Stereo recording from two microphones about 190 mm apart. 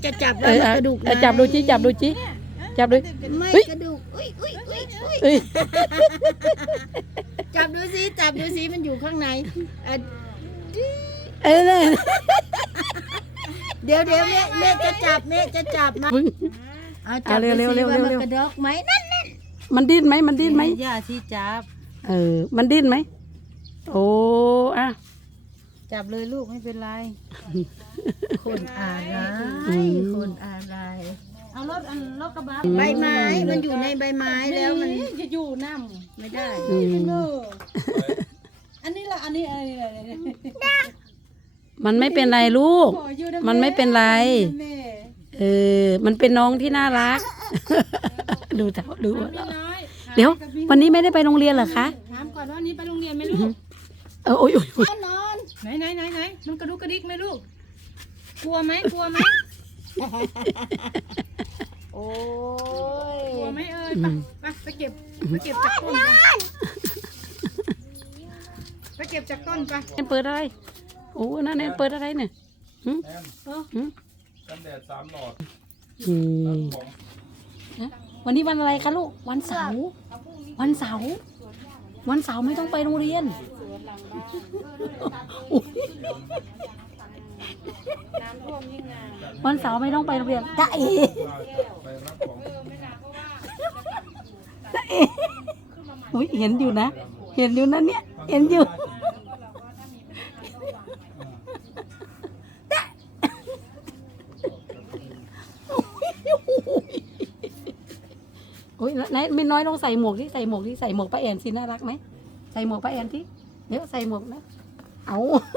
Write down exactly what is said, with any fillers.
จะจับแล้วกระดูกไหนจับดูจี้จับดูจี้จับดูไม่กระดูกอุ้ยอุ้ยอุ้ยอุ้ยจับดูสิจับดูสิมันอยู่ข้างในเออเดี๋ยวเดี๋ยวแม่แม่จะจับแม่จะจับมาเอาจับเร็วเร็วเร็วเร็วกระดกไหมนั่นนั่นมันดิ้นไหมมันดิ้นไหมย่าชี้จับเออมันดิ้นไหมโอ้อะจับเลยลูกไม่เป็นไรคนอะไรคนอะไรเอารถอันรถกระบะใบไม้มันอยู่ในใบไม้แล้วมันจะอยู่น้ำไม่ได้อันนี้ละอันนี้อะไรมันไม่เป็นไรลูกมันไม่เป็นไรเออมันเป็นน้องที่น่ารักดูเถอะดูเดี๋ยววันนี้ไม่ได้ไปโรงเรียนเหรอคะถามก่อนว่านี้ไปโรงเรียนไหมลูกเออโอ้ยโอ้ยนอนไหนไหนไหนไหนมันกระดุกกระดิกไหมลูกกลัวไหมกลัวไหมโอ้ยกลัวไหมเอ้ยไปไปเก็บไปเก็บจากต้นไปเก็บจากต้นไปเปิดอะไรโอ้นั่นเนี่ยเปิดอะไรเนี่ยหืมหืมกันแดดสามหลอดอืมวันนี้วันอะไรคะลูกวันเสาร์วันเสาร์วันเสาร์ไม่ต้องไปโรงเรียนวันเสาร์ไม่ต้องไปโรงเรียนจ้าเอ๋จ้าเอ๋อุ้ยเห็นอยู่นะเห็นอยู่นั่นเนี่ยเห็นอยู่โอ้ยไหนไม่น้อยลองใส่หมวกที่ใส่หมวกที่ใส่หมวกป้าแอนสิน่ารักไหมใส่หมวกป้าแอนที่เดี๋ยวใส่หมวกนะเอา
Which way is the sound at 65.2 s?
15° right (ahead or behind).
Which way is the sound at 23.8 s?
10° left (ahead or behind).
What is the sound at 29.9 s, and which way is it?
A woman's voice, 60° left (ahead or behind).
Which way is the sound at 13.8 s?
50° left (ahead or behind).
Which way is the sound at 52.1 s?
25° left (ahead or behind).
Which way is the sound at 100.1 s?
15° left (ahead or behind).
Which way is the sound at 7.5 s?
65° left (ahead or behind).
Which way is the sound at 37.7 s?
15° left (ahead or behind).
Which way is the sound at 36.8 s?
20° left (ahead or behind).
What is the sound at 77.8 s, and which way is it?
A woman's voice, 30° left (ahead or behind).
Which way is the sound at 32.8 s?
60° left (ahead or behind).